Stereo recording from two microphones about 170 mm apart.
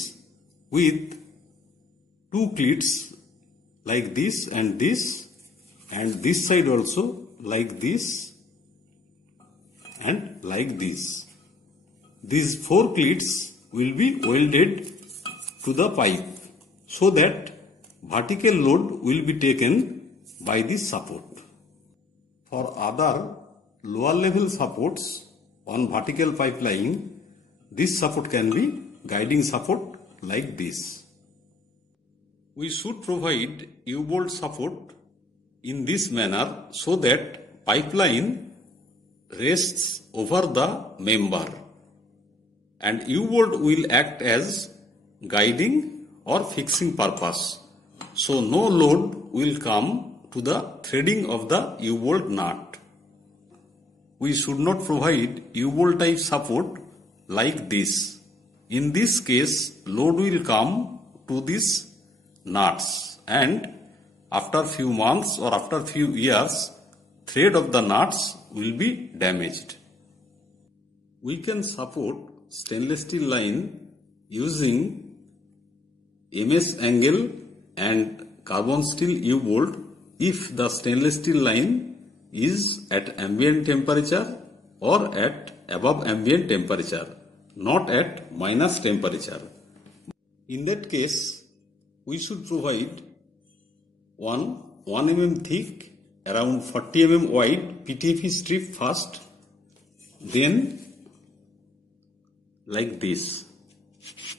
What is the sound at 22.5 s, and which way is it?
A man's voice, 55° left (ahead or behind).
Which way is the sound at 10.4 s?
45° left (ahead or behind).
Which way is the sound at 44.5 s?
Centre (ahead or behind).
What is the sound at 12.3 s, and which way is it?
A man's voice, 40° left (ahead or behind).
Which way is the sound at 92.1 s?
45° left (ahead or behind).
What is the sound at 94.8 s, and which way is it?
A man's voice, 40° left (ahead or behind).